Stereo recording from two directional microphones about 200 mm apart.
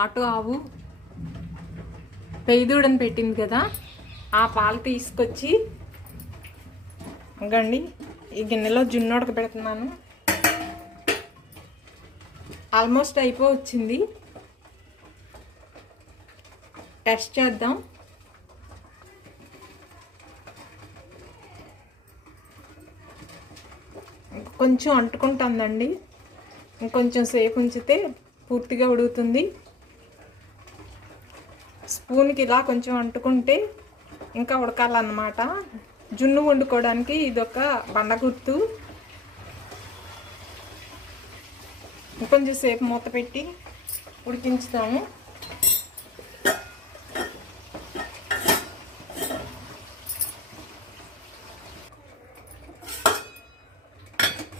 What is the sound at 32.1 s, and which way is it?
Speech, 15° left (ahead or behind).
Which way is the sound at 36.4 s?
15° left (ahead or behind).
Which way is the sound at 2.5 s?
20° left (ahead or behind).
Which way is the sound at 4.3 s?
10° left (ahead or behind).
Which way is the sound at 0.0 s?
15° left (ahead or behind).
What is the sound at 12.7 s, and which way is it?
A woman's voice, 25° left (ahead or behind).